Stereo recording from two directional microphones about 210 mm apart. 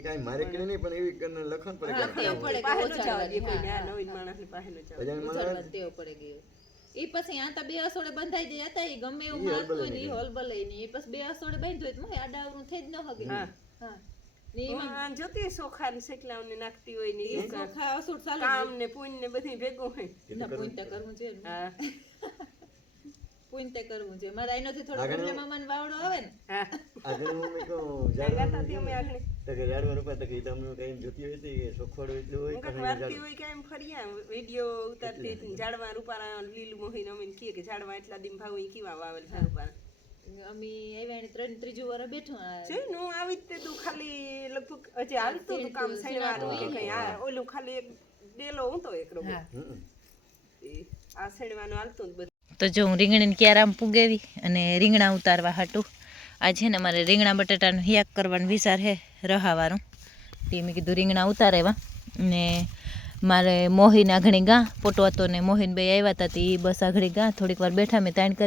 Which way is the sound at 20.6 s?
25° left (ahead or behind).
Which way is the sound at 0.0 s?
15° right (ahead or behind).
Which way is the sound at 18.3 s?
10° left (ahead or behind).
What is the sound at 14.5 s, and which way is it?
A woman's voice, 20° left (ahead or behind).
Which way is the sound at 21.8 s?
25° left (ahead or behind).